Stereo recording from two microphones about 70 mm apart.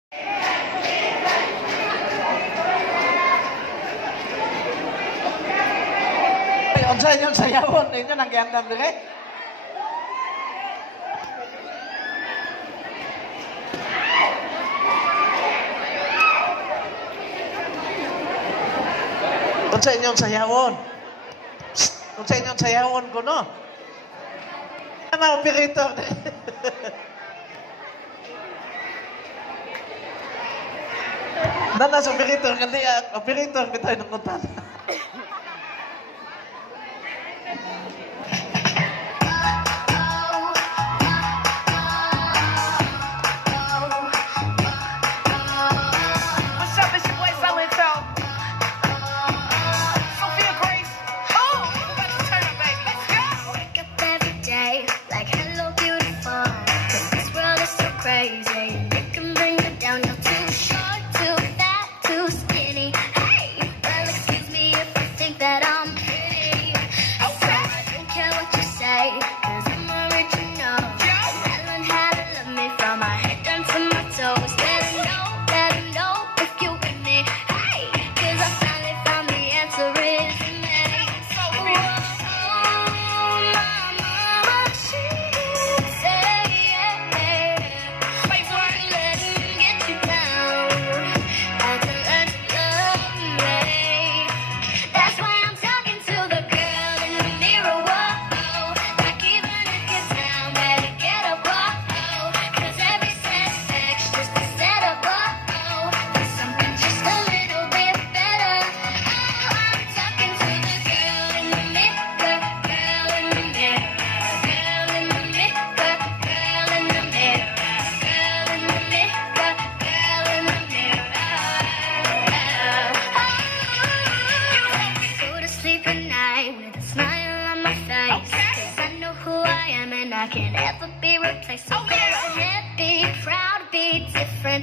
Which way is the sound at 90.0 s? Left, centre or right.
Left.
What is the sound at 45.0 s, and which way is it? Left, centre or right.
Music, left.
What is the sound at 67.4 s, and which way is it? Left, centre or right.
Music, left.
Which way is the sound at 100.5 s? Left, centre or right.
Left.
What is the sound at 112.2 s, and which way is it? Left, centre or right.
Music, left.